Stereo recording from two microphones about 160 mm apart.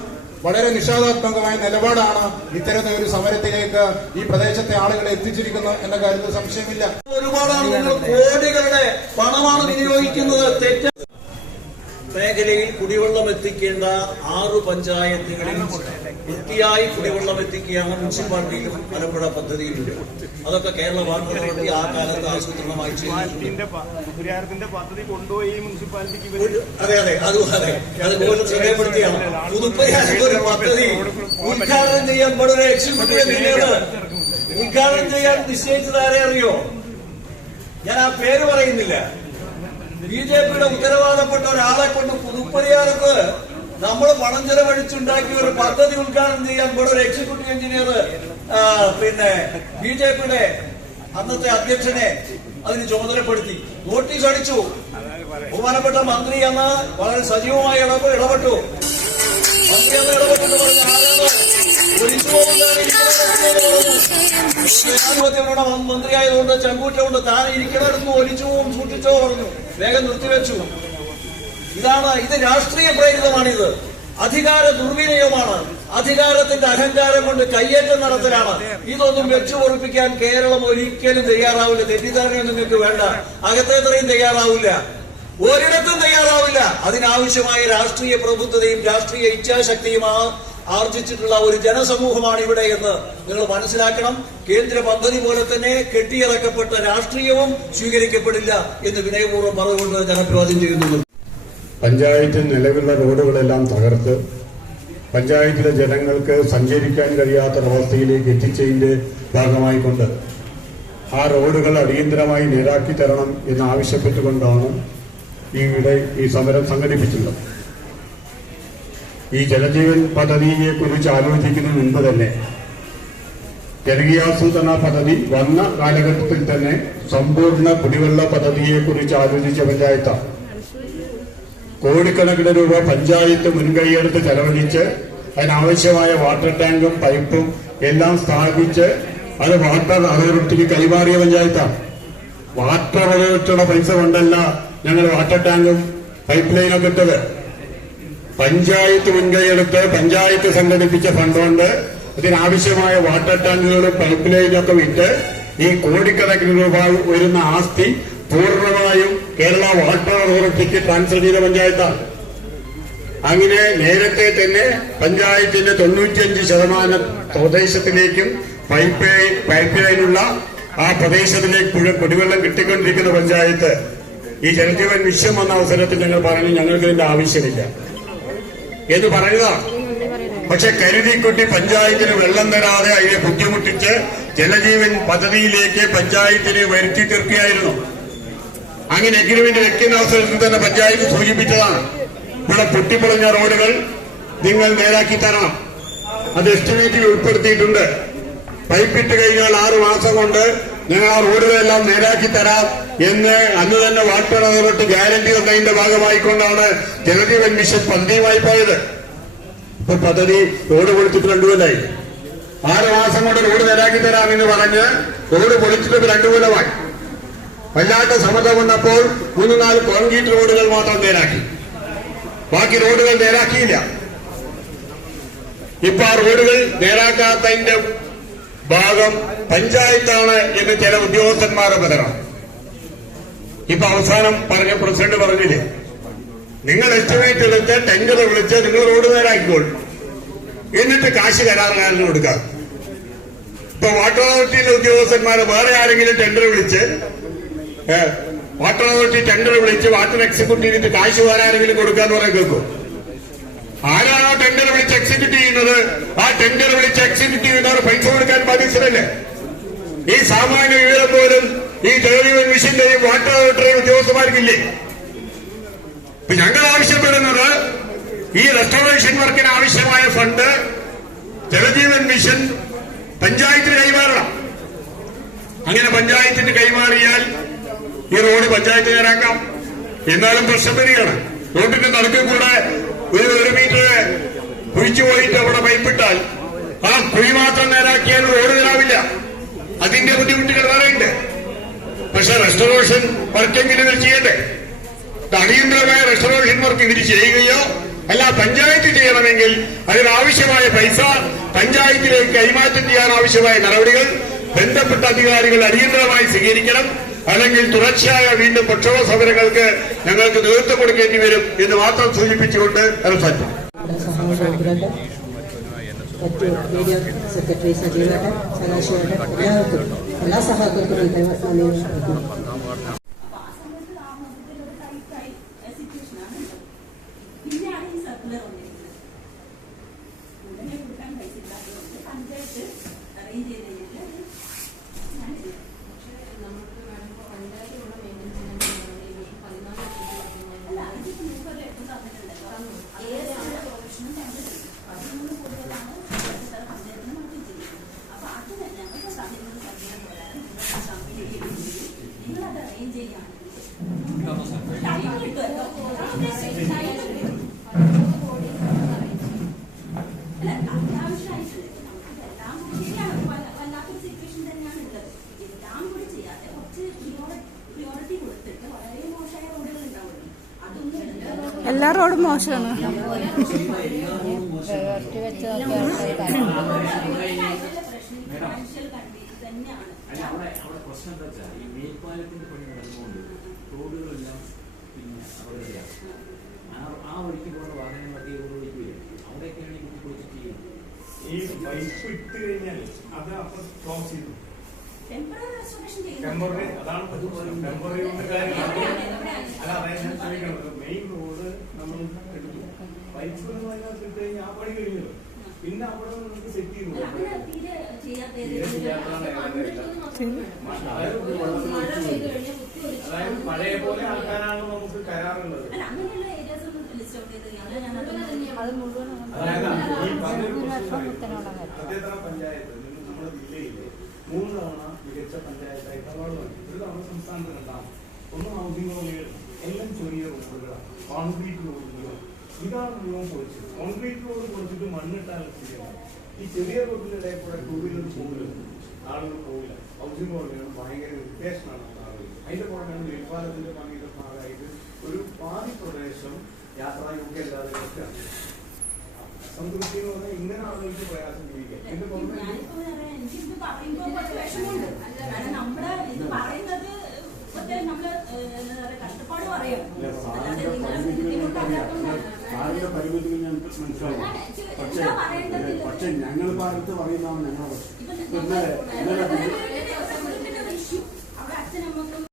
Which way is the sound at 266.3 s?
15° left (ahead or behind).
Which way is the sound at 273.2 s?
15° left (ahead or behind).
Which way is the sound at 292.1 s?
10° left (ahead or behind).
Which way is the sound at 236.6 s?
15° left (ahead or behind).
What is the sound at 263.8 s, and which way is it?
A man's voice, 15° left (ahead or behind).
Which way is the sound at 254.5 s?
10° left (ahead or behind).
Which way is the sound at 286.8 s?
10° left (ahead or behind).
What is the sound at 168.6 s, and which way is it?
A man's voice, 15° left (ahead or behind).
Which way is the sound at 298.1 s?
5° left (ahead or behind).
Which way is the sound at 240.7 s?
15° left (ahead or behind).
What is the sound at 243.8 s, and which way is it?
A man's voice, 15° left (ahead or behind).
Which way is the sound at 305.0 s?
10° left (ahead or behind).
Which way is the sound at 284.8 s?
15° left (ahead or behind).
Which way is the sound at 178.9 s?
10° left (ahead or behind).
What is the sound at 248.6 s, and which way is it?
A man's voice, 10° left (ahead or behind).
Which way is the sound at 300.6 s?
10° left (ahead or behind).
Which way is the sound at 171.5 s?
15° left (ahead or behind).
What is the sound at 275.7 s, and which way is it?
A man's voice, 15° left (ahead or behind).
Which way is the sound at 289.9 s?
10° left (ahead or behind).